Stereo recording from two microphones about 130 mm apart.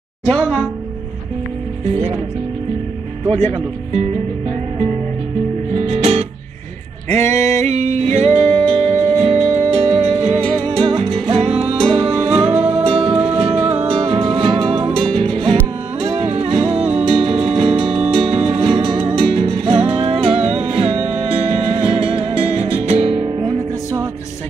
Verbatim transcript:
Choma. Todo el día cantó. Hey, yeah. Una tras otra se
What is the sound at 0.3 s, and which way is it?
Speech, 5° left (ahead or behind).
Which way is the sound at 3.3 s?
55° right (ahead or behind).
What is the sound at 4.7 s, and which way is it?
Music, 50° right (ahead or behind).